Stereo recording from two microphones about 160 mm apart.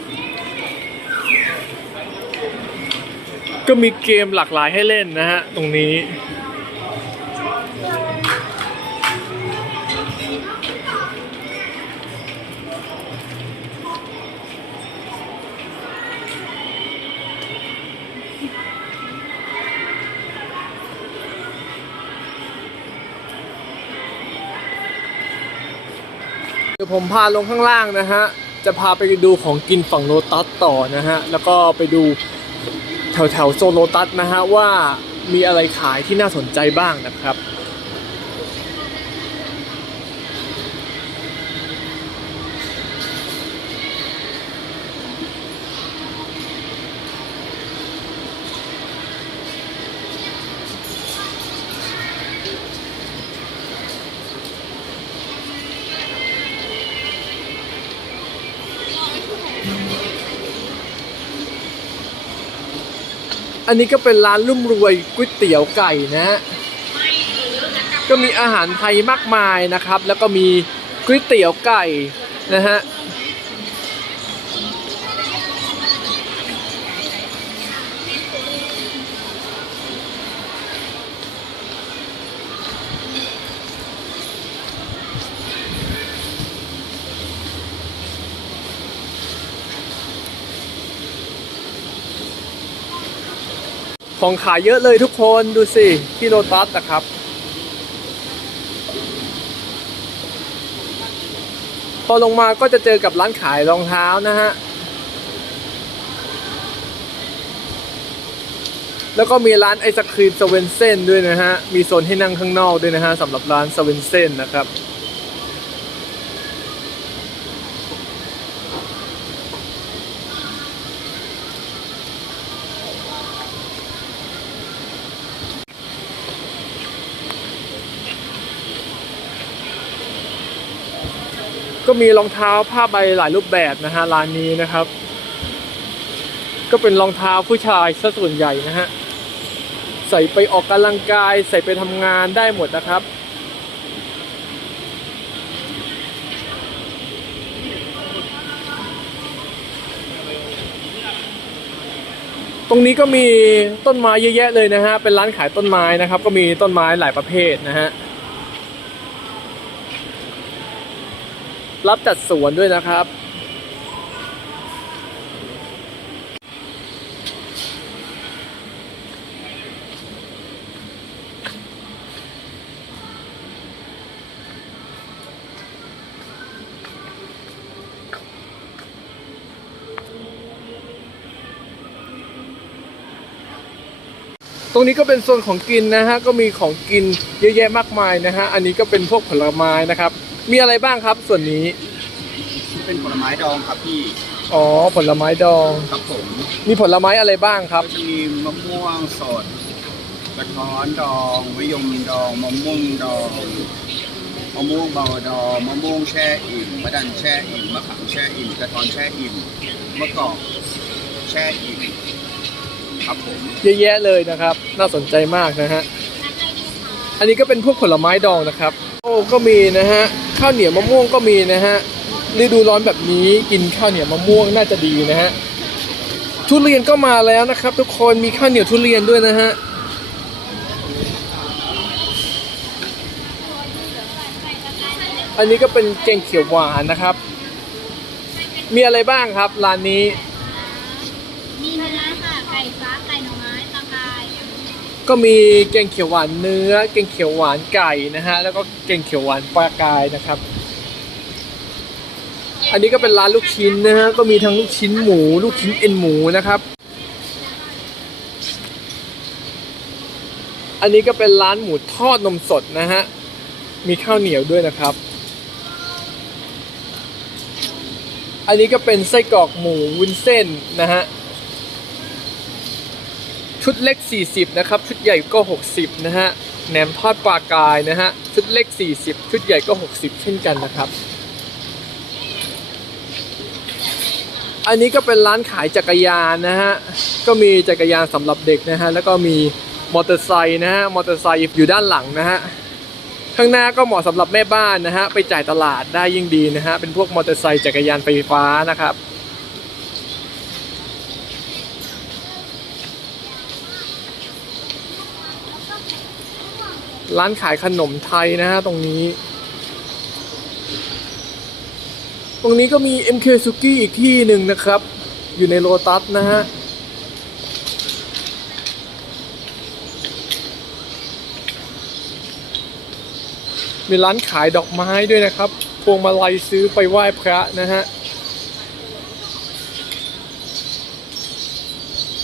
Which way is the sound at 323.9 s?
10° left (ahead or behind).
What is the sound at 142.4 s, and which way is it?
Speech, 20° left (ahead or behind).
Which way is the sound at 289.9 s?
Centre (ahead or behind).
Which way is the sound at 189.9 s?
5° left (ahead or behind).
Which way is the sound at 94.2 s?
10° left (ahead or behind).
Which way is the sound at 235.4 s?
20° left (ahead or behind).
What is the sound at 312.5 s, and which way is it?
Speech, 25° left (ahead or behind).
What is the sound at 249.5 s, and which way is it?
Speech, 25° left (ahead or behind).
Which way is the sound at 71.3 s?
5° left (ahead or behind).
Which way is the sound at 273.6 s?
10° left (ahead or behind).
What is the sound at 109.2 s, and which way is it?
Speech, 20° left (ahead or behind).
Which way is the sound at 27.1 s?
Centre (ahead or behind).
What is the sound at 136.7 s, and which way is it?
Speech, 15° left (ahead or behind).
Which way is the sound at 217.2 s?
10° left (ahead or behind).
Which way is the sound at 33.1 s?
20° left (ahead or behind).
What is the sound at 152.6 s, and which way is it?
Speech, 15° left (ahead or behind).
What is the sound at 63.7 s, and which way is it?
Speech, 20° left (ahead or behind).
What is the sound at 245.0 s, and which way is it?
Speech, 10° left (ahead or behind).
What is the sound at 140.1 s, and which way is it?
Speech, 25° left (ahead or behind).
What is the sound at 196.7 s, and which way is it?
Speech, 20° left (ahead or behind).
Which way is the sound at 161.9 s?
20° left (ahead or behind).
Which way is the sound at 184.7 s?
5° right (ahead or behind).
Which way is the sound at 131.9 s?
15° left (ahead or behind).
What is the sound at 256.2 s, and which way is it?
Speech, 10° left (ahead or behind).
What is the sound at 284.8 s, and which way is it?
Speech, 15° left (ahead or behind).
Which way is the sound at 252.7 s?
10° left (ahead or behind).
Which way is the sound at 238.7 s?
10° left (ahead or behind).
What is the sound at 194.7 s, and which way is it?
Speech, 5° left (ahead or behind).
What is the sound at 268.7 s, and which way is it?
Speech, 20° left (ahead or behind).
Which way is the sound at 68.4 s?
5° left (ahead or behind).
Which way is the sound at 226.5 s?
20° left (ahead or behind).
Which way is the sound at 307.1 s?
15° left (ahead or behind).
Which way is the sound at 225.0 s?
25° left (ahead or behind).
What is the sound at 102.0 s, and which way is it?
Speech, 20° left (ahead or behind).